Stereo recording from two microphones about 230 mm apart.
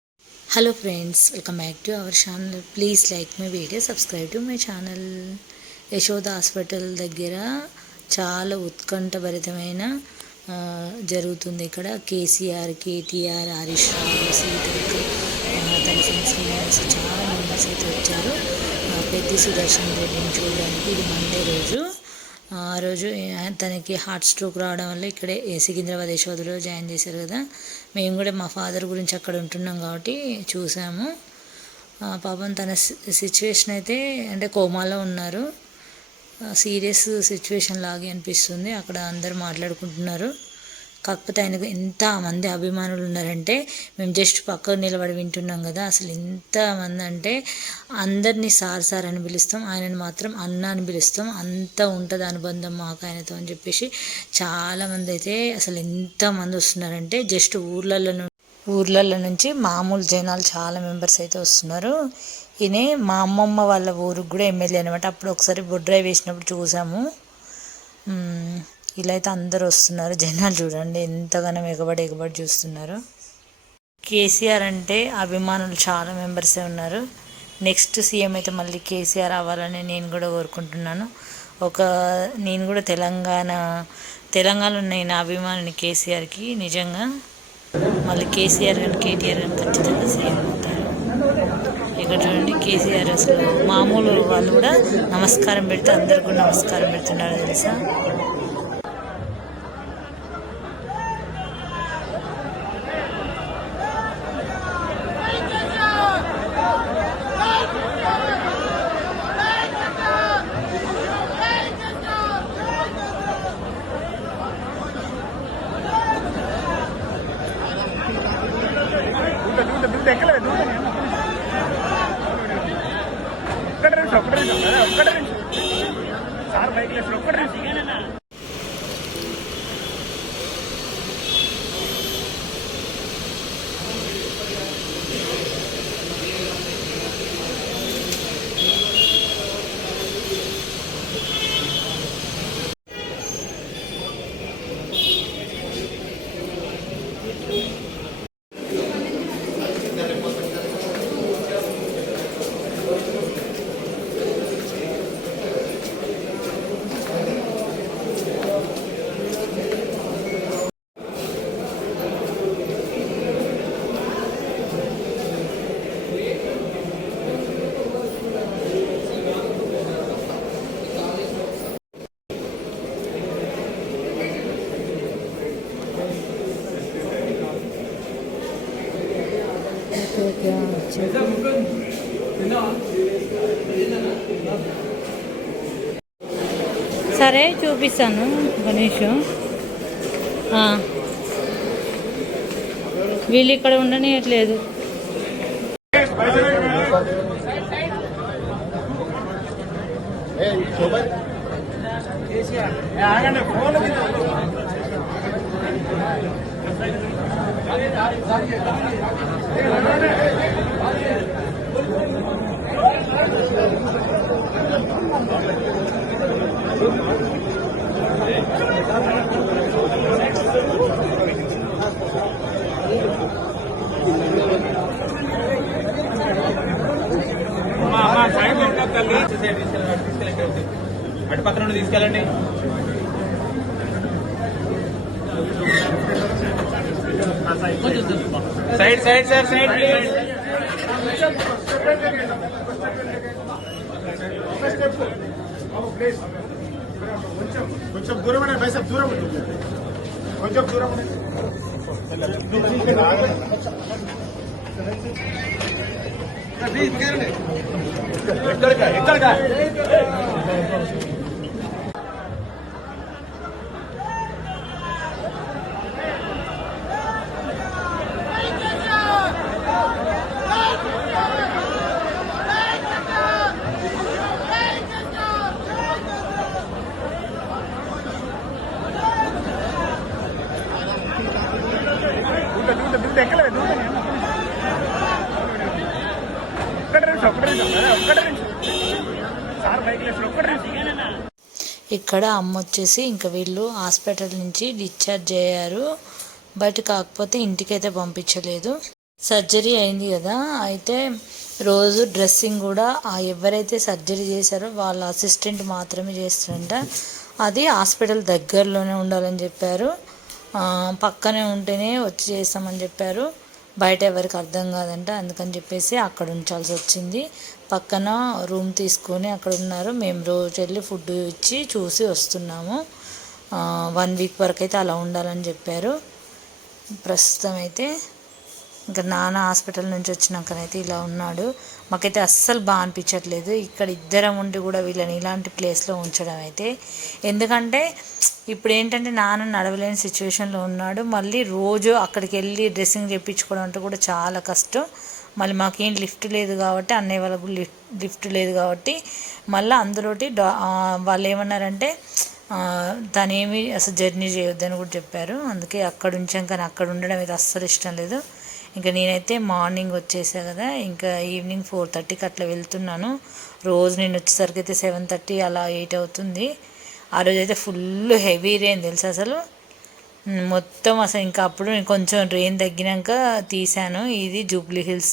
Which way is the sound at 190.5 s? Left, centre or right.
Centre.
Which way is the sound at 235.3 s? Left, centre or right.
Centre.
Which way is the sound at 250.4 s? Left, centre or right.
Centre.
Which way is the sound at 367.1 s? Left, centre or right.
Centre.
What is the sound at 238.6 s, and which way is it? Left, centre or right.
Chatter, centre.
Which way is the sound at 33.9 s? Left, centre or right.
Left.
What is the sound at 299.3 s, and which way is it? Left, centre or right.
A woman's voice, centre.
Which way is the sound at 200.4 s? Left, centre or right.
Centre.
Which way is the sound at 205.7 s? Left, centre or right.
Centre.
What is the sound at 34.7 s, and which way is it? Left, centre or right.
A woman's voice, centre.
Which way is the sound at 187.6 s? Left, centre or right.
Centre.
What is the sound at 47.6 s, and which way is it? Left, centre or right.
A woman's voice, centre.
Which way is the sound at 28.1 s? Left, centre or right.
Centre.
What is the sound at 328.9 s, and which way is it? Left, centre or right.
A woman's voice, centre.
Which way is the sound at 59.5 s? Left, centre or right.
Centre.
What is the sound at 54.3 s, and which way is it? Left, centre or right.
A woman's voice, centre.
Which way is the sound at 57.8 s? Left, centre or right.
Left.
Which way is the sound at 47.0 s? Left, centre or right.
Left.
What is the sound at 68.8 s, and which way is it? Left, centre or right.
Speech, centre.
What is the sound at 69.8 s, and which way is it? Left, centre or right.
A woman's voice, centre.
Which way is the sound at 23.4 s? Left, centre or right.
Centre.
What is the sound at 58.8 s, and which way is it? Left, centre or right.
Speech, centre.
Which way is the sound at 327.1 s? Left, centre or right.
Centre.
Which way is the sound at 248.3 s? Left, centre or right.
Centre.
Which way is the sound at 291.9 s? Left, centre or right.
Centre.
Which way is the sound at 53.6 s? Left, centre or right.
Left.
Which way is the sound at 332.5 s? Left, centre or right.
Centre.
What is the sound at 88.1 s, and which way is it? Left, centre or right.
Speech, centre.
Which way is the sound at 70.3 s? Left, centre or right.
Centre.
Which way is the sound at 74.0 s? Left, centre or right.
Centre.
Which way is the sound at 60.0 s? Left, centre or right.
Centre.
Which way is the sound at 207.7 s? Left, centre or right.
Centre.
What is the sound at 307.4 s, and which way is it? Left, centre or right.
A woman's voice, centre.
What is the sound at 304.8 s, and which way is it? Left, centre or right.
A woman's voice, centre.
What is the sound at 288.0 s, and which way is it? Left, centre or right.
Vehicle, centre.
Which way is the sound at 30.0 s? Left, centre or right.
Left.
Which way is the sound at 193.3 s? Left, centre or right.
Centre.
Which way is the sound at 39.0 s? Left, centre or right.
Centre.